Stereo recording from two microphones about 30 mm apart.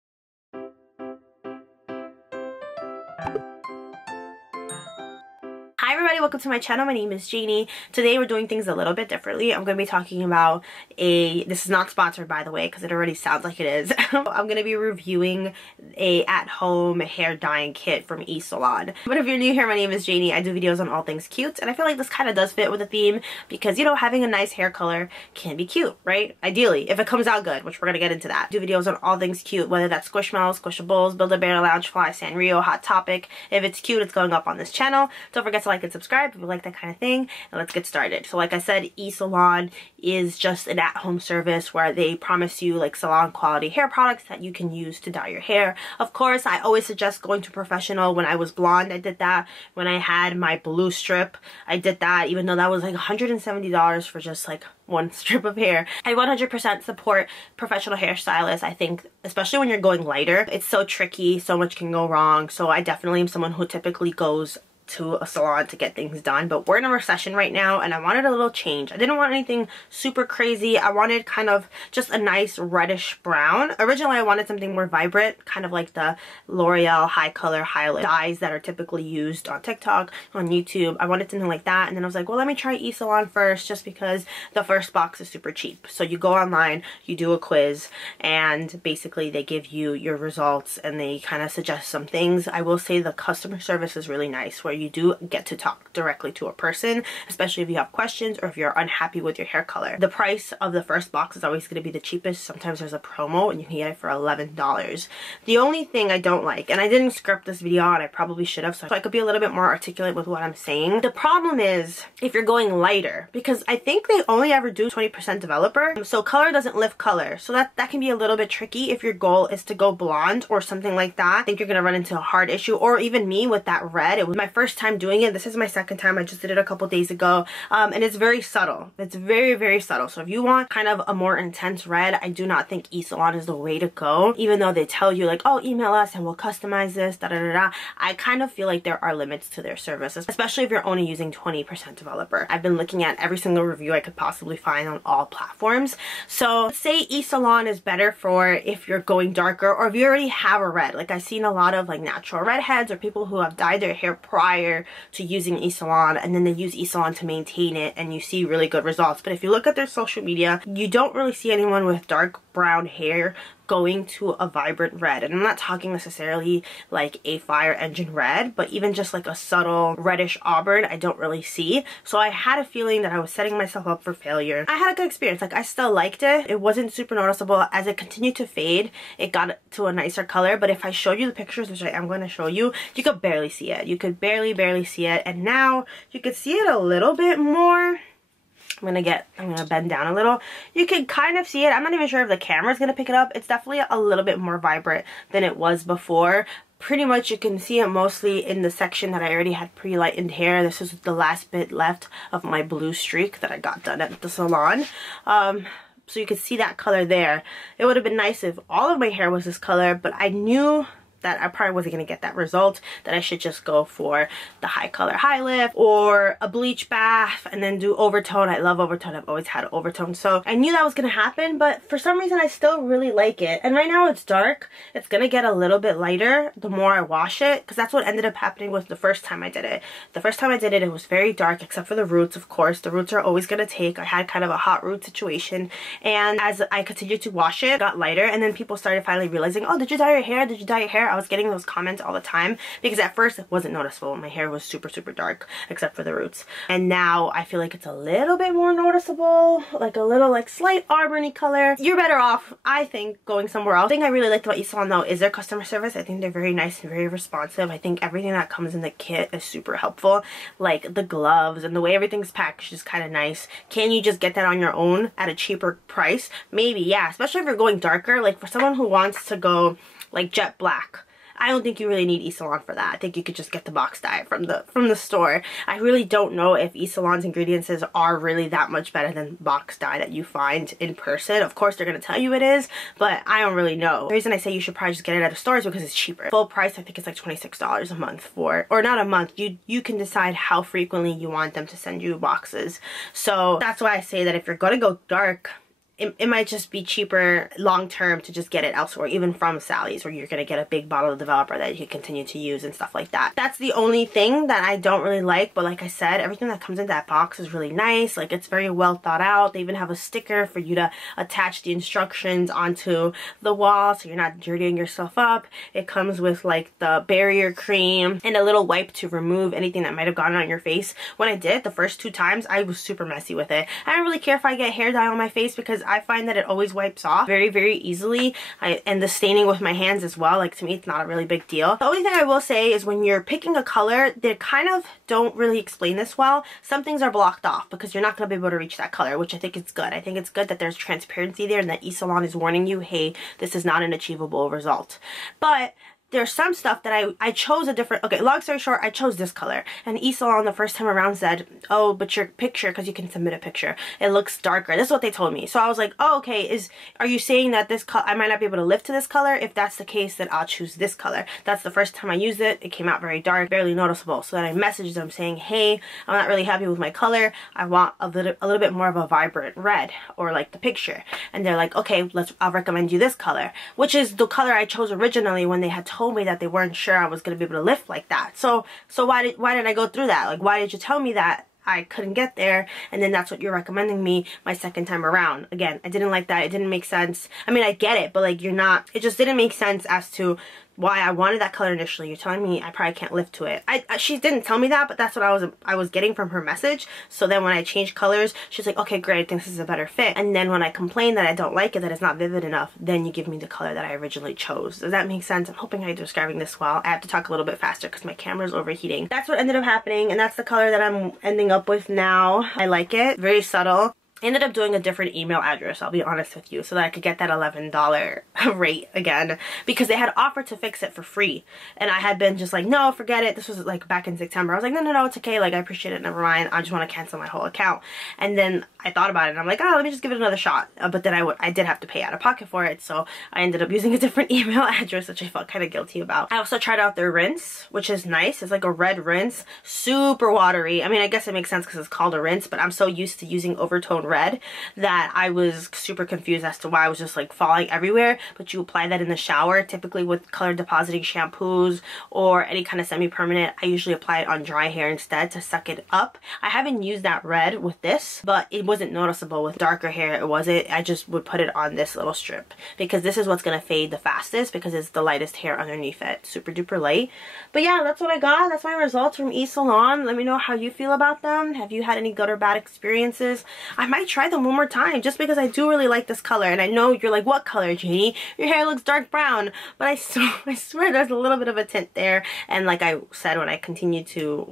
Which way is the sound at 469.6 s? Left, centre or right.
Centre.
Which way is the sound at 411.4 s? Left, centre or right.
Right.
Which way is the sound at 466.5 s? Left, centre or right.
Centre.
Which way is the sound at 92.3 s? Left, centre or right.
Centre.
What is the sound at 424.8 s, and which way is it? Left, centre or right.
Speech, centre.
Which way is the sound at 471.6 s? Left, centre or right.
Centre.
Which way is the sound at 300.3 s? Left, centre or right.
Centre.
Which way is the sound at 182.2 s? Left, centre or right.
Centre.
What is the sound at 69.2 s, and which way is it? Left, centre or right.
Speech, centre.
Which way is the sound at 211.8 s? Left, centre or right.
Centre.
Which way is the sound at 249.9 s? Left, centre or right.
Right.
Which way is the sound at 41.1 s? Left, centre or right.
Centre.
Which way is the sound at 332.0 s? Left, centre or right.
Centre.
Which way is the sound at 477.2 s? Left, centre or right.
Centre.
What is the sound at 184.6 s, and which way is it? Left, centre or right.
Speech, centre.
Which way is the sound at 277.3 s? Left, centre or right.
Centre.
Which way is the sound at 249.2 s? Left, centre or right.
Right.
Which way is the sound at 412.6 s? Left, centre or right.
Right.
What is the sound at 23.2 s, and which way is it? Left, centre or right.
Speech, centre.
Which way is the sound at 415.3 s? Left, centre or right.
Centre.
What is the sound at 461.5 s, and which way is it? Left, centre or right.
Speech, right.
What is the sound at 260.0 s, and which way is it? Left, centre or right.
Speech, centre.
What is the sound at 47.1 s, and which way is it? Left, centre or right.
Speech, centre.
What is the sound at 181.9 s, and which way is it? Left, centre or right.
Speech, centre.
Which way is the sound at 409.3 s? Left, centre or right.
Centre.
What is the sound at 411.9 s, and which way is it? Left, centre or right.
Speech, right.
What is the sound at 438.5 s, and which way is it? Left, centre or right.
Speech, centre.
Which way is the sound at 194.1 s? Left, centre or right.
Centre.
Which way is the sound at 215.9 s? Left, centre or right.
Centre.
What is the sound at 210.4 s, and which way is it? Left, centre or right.
Speech, right.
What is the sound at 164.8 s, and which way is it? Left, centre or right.
Speech, centre.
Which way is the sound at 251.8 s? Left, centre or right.
Centre.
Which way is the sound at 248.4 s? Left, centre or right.
Right.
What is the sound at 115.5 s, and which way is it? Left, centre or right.
Speech, centre.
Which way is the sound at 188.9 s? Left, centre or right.
Centre.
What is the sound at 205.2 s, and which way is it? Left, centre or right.
Speech, right.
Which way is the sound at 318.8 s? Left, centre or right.
Centre.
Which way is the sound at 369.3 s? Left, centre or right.
Centre.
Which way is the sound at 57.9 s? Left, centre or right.
Centre.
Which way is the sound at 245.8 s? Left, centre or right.
Centre.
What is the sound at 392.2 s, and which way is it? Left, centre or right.
Speech, centre.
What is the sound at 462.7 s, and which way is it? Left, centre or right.
Speech, centre.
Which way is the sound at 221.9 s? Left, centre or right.
Right.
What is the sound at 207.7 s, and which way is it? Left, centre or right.
Speech, right.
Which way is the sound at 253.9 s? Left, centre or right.
Centre.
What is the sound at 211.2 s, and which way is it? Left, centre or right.
Speech, right.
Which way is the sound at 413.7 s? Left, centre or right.
Centre.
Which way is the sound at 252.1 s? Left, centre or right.
Right.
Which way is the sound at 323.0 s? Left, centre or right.
Centre.